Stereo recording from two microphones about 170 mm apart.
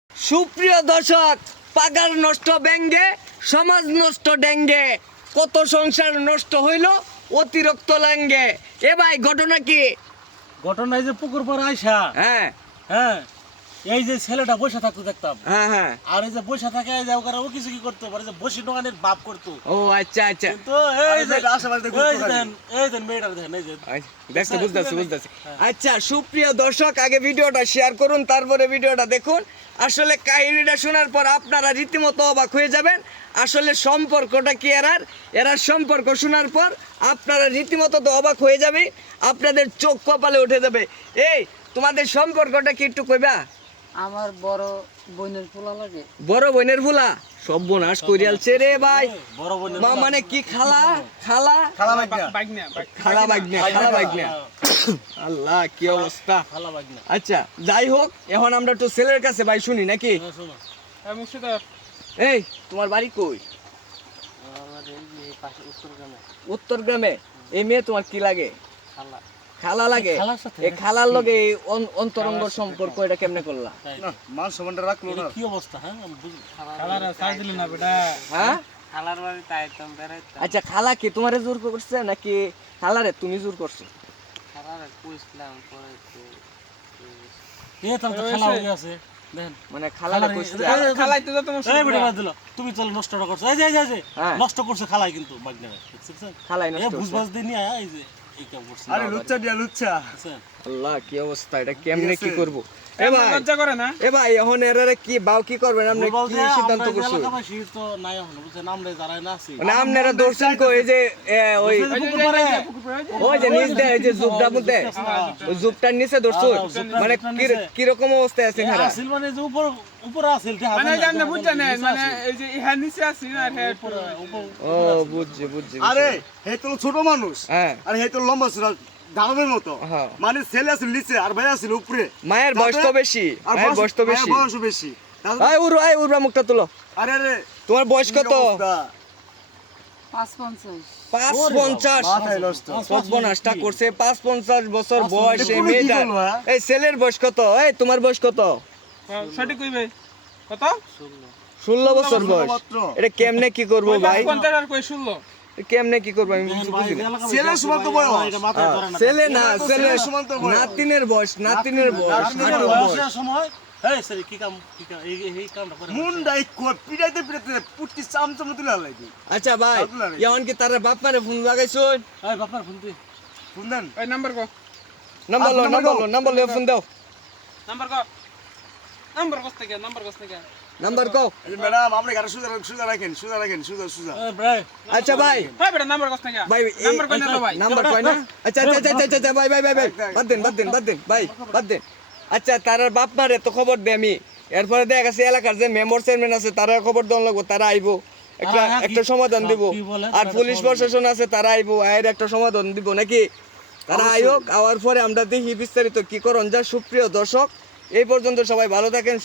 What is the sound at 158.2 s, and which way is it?
Speech, 35° left (ahead or behind).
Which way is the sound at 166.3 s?
Centre (ahead or behind).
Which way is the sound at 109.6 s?
60° right (ahead or behind).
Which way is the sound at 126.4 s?
10° left (ahead or behind).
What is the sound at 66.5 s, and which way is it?
Speech, 25° right (ahead or behind).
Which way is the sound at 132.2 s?
60° right (ahead or behind).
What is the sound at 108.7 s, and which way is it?
Speech, 25° left (ahead or behind).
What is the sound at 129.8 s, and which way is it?
Speech, 65° right (ahead or behind).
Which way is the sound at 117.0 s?
60° right (ahead or behind).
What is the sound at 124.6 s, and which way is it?
Speech, 55° right (ahead or behind).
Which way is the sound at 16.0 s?
35° left (ahead or behind).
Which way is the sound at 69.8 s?
30° right (ahead or behind).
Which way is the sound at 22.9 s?
35° left (ahead or behind).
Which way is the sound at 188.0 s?
75° right (ahead or behind).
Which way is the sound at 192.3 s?
60° right (ahead or behind).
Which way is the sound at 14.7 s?
45° left (ahead or behind).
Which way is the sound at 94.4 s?
40° left (ahead or behind).